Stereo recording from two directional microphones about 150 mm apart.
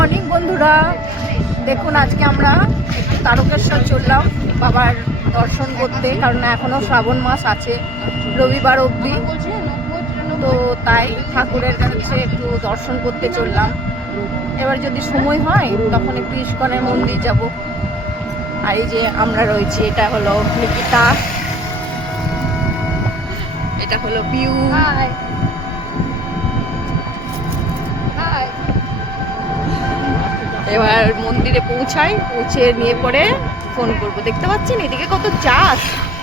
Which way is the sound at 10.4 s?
10° right (ahead or behind).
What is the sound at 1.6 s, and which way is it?
Speech, 15° right (ahead or behind).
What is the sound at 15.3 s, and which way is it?
Speech, 10° right (ahead or behind).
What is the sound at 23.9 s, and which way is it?
Speech, 80° right.